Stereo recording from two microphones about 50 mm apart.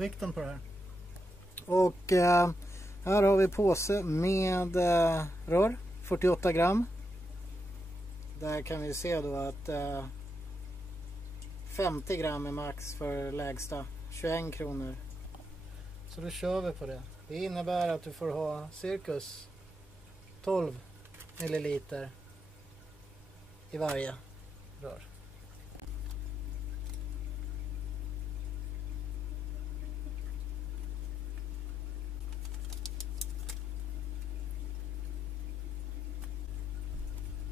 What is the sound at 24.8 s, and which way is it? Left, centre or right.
Speech, centre.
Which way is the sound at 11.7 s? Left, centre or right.
Left.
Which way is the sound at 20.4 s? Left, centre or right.
Centre.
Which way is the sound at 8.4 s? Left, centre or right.
Left.